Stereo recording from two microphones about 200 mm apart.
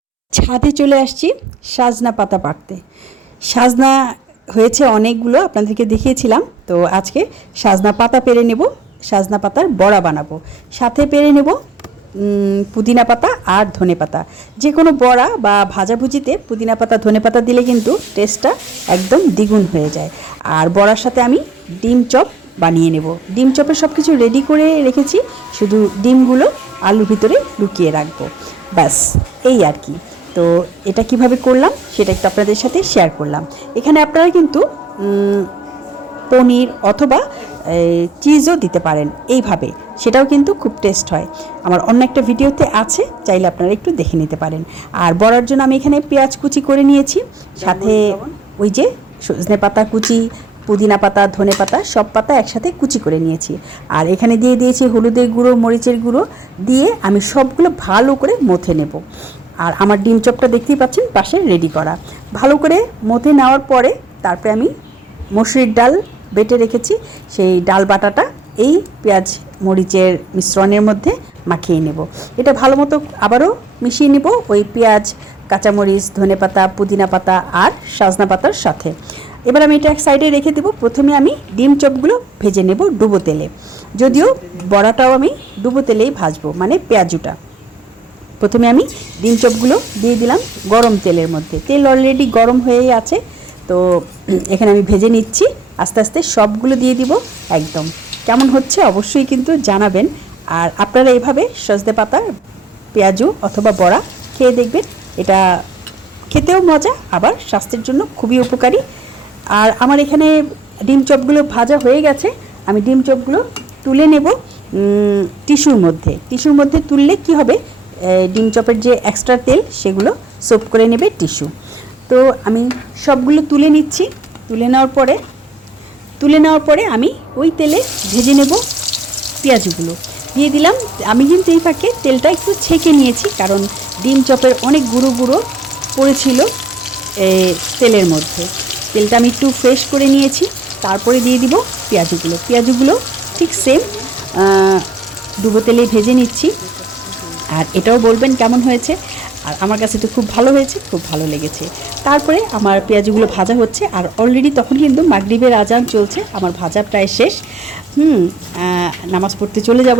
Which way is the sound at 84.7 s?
30° right (ahead or behind).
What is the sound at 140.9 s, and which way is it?
Frying, 25° right (ahead or behind).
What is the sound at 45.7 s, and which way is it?
A woman's voice, 30° right (ahead or behind).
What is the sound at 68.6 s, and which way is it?
A woman's voice, 20° right (ahead or behind).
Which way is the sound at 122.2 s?
10° right (ahead or behind).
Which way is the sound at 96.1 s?
20° right (ahead or behind).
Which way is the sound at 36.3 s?
30° right (ahead or behind).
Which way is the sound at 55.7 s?
10° right (ahead or behind).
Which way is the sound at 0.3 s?
40° right (ahead or behind).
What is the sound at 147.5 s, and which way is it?
Speech, 35° right (ahead or behind).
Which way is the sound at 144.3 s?
20° right (ahead or behind).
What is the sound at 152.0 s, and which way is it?
Speech, 30° right (ahead or behind).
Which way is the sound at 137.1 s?
35° right (ahead or behind).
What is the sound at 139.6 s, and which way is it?
Speech, 30° right (ahead or behind).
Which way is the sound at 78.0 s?
10° right (ahead or behind).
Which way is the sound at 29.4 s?
25° right (ahead or behind).